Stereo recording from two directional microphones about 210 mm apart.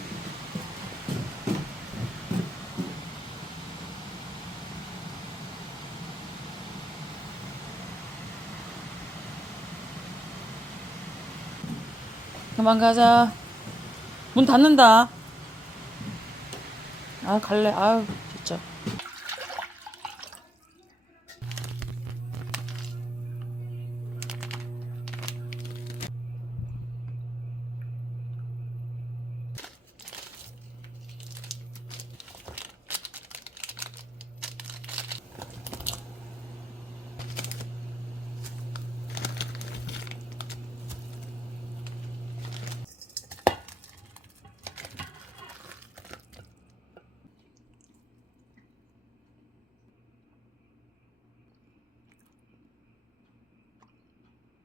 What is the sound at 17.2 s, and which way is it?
Speech, 10° right (ahead or behind).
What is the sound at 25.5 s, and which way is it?
Crack, 40° left (ahead or behind).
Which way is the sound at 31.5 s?
Centre (ahead or behind).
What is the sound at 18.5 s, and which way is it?
Speech, 5° right (ahead or behind).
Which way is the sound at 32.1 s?
5° right (ahead or behind).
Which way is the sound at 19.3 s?
10° right (ahead or behind).